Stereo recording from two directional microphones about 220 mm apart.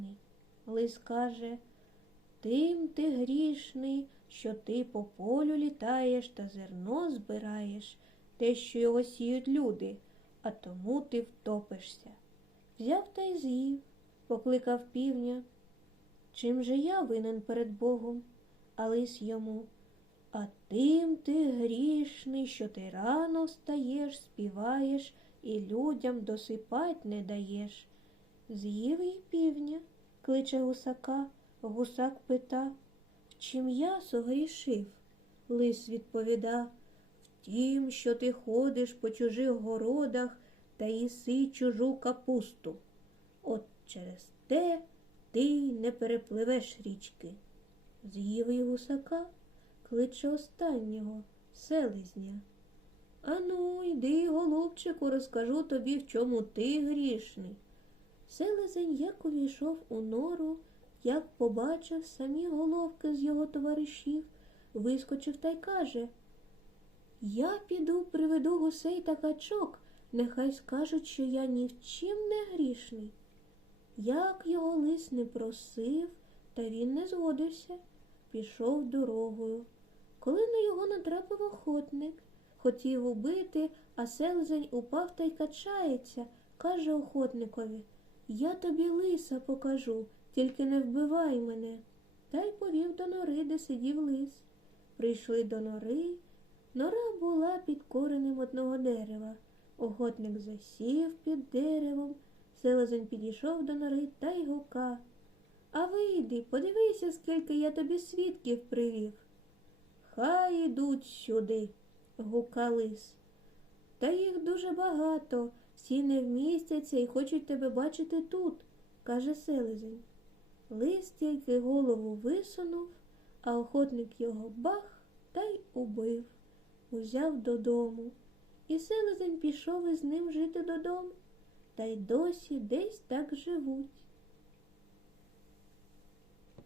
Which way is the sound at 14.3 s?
35° right (ahead or behind).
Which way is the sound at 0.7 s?
35° right (ahead or behind).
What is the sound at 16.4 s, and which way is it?
Speech, 35° right (ahead or behind).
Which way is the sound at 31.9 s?
35° right (ahead or behind).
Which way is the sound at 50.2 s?
45° right (ahead or behind).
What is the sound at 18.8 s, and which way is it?
Speech, 35° right (ahead or behind).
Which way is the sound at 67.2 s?
35° right (ahead or behind).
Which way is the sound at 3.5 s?
35° right (ahead or behind).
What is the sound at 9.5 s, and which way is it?
Speech, 35° right (ahead or behind).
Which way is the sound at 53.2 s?
35° right (ahead or behind).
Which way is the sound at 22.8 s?
35° right (ahead or behind).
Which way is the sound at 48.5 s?
35° right (ahead or behind).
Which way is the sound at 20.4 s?
25° right (ahead or behind).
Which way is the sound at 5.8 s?
35° right (ahead or behind).